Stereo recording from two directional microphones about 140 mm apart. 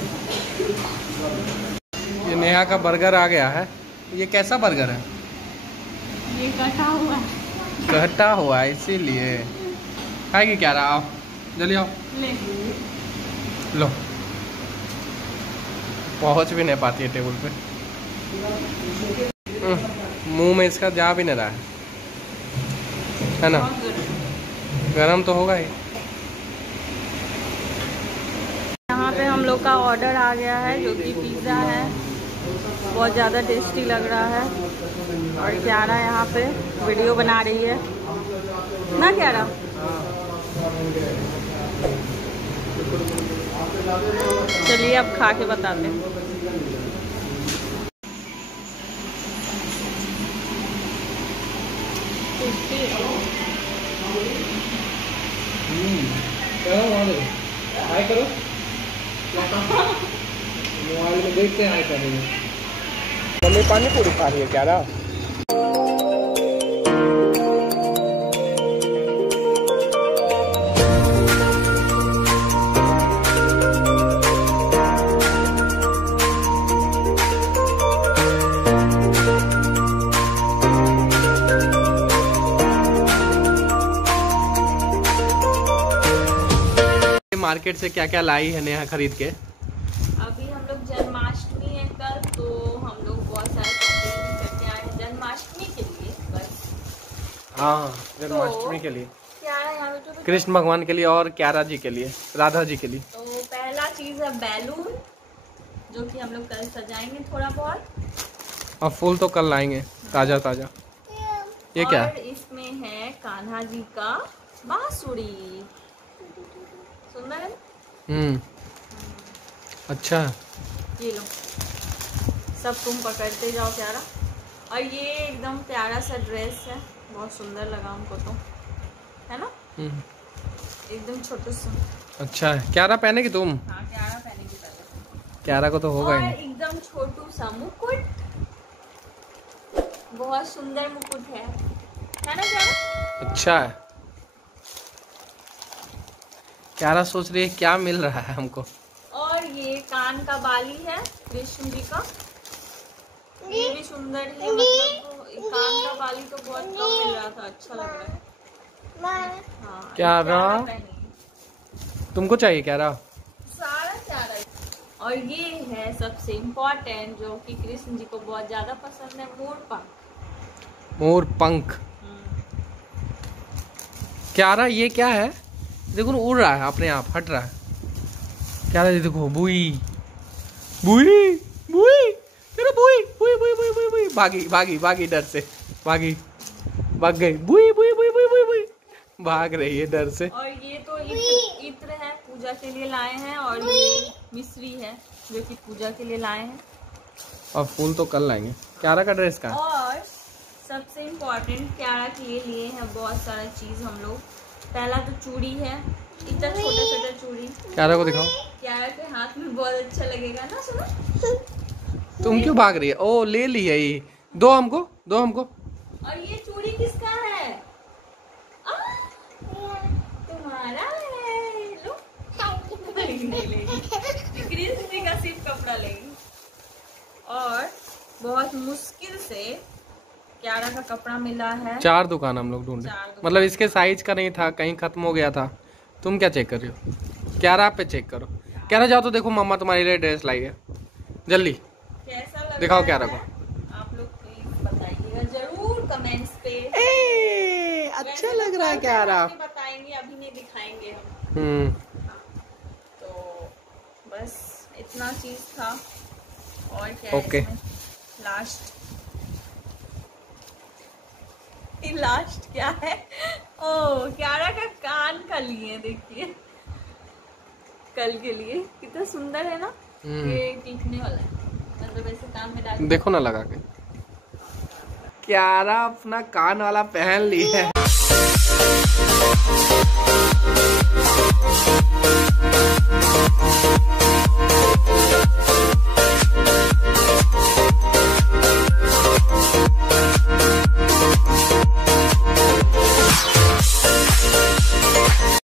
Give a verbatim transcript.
ये नेहा का बर्गर आ गया है। ये कैसा बर्गर है? ये कटा हुआ है। कटा हुआ है इसीलिए खाएगी क्या रहा? आओ जल्दी आओ ले लो। पहुंच भी नहीं पाती है टेबल पे, मुंह में इसका जा भी नहीं रहा है, है ना? गरम तो होगा ही। यहाँ पे हम लोग का ऑर्डर आ गया है जो कि पिज़्ज़ा है। बहुत ज़्यादा टेस्टी लग रहा है। और क्यारा यहाँ पे वीडियो बना रही है ना क्यारा? चलिए अब खा के बताते हैं। हाय करो, मोबाइल में देखते हैं हाय करेंगे। मम्मी पानी पूरी खा रही है क्या ना? मार्केट से क्या क्या लाई है नेहा खरीद के? अभी हम लोग जन्माष्टमी है कल, तो हम लोग बहुत सारे शॉपिंग करके आए हैं जन्माष्टमी के लिए बस। हाँ जन्माष्टमी तो के लिए तो कृष्ण भगवान के लिए और क्यारा जी के लिए, राधा जी के लिए। तो पहला चीज है बैलून जो कि हम लोग कल सजाएंगे थोड़ा बहुत, और फूल तो कल लाएंगे ताजा ताजा। ये क्या है? इसमें है कान्हा जी का बांसुरी। सुंदर है? हम्म अच्छा। ये लो सब तुम पकड़ते जाओ प्यारा। और ये एकदम प्यारा सा ड्रेस है, बहुत सुंदर लगा हमको तो, है ना? हम्म एकदम छोटा सा। अच्छा है। क्यारा पहनेगी तुम? हाँ क्यारा पहनेगी पहले। क्यारा को तो होगा ही। एकदम छोटू सा मुकुट, बहुत सुंदर मुकुट है, है ना क्यारा? अच्छा है। क्यारा सोच रही है क्या मिल रहा है हमको। और ये कान का बाली है कृष्ण जी का, ये भी सुंदर है। मतलब कान का बाली तो बहुत कम मिल रहा था, अच्छा लग रहा है। हाँ, क्यारा तुमको चाहिए क्यारा? सारा क्यारा। और ये है सबसे इम्पोर्टेंट जो कि कृष्ण जी को बहुत ज्यादा पसंद है, मोर पंख। मोर पंख। क्यारा ये क्या है? देखो उड़ रहा है अपने आप, हट रहा है। क्या रहा है? देखो बुई बुई बुई तेरा बुई बुई बुई बुई बुई बुई भागी भागी भागी डर से, भागी भाग गई। बुई बुई बुई बुई बुई बुई भाग रही है डर से। और ये तो इत्र, इत्र है, पूजा के लिए लाए हैं। और ये मिश्री है जो कि पूजा के लिए लाए हैं। और फूल तो कल लाएंगे। क्यारा का ड्रेस का। और सबसे इम्पोर्टेंट क्यारा के लिए लिए हैं बहुत सारा चीज हम लोग। पहला तो चूड़ी है, इतना छोटा छोटा चूड़ी। क्यारा को दिखाओ। क्यारा के हाथ में बहुत अच्छा लगेगा ना। सुनो तुम क्यों भाग रही है? ओ ले ली है ये, दो हमको, दो हमको। और ये चूड़ी किसका है? आ, तुम्हारा है। लो नहीं लेगी, कृष्ण का सिर्फ कपड़ा लेगी। और बहुत मुश्किल से क्यारा का कपड़ा मिला है। चार दुकान हम लोग ढूंढे, मतलब इसके साइज का नहीं था, कहीं खत्म हो गया था। तुम क्या चेक कर रही हो? क्यारा पे चेक करो। क्यारा जाओ तो देखो मम्मा तुम्हारे लिए ड्रेस लाई है, जल्दी कैसा लग दिखाओ क्यारा को। आप लोग प्लीज बताइएगा जरूर कमेंट्स पे। ए, अच्छा लग रहा है क्यारा। बताएंगे, अभी नहीं दिखाएंगे हम। हम्म तो बस इतना चीज था। और क्या ओके लास्ट लास्ट क्या है? ओ क्यारा का कान का लिए, देखिए कल के लिए कितना सुंदर है ना। ये टीकने वाला है, मतलब ऐसे कान में डाल देखो ना लगा के। क्यारा अपना कान वाला पहन ली है।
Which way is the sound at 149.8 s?
5° right (ahead or behind).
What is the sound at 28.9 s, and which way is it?
Speech, 5° right (ahead or behind).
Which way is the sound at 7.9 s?
25° left (ahead or behind).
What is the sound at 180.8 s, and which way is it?
Speech, 10° right (ahead or behind).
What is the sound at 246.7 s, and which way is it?
Baby cry, 20° right (ahead or behind).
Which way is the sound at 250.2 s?
50° left (ahead or behind).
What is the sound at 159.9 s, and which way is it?
Speech, 10° right (ahead or behind).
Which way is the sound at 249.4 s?
35° left (ahead or behind).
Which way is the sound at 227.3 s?
5° right (ahead or behind).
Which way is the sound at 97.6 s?
5° right (ahead or behind).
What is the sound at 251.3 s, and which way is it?
A woman's voice, 15° right (ahead or behind).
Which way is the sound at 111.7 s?
Centre (ahead or behind).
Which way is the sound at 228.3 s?
Centre (ahead or behind).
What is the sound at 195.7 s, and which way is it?
Speech, 20° right (ahead or behind).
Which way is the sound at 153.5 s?
Centre (ahead or behind).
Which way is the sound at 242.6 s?
Centre (ahead or behind).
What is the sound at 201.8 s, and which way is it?
A woman's voice, 10° left (ahead or behind).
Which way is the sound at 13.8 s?
Centre (ahead or behind).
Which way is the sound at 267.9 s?
15° right (ahead or behind).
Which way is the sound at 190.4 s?
10° left (ahead or behind).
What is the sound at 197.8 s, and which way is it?
Speech, 35° right (ahead or behind).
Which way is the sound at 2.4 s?
30° left (ahead or behind).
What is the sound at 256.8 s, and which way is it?
A woman's voice, 5° left (ahead or behind).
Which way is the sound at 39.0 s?
15° right (ahead or behind).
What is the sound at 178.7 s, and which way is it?
Speech, 10° right (ahead or behind).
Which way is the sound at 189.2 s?
5° right (ahead or behind).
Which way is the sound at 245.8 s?
35° left (ahead or behind).